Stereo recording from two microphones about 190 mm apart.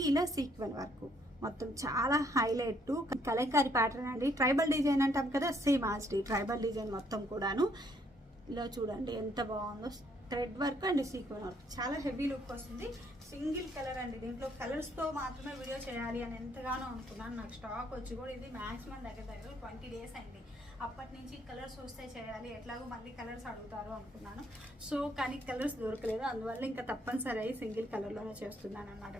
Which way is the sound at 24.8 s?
5° right (ahead or behind).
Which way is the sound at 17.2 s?
5° right (ahead or behind).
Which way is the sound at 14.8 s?
10° right (ahead or behind).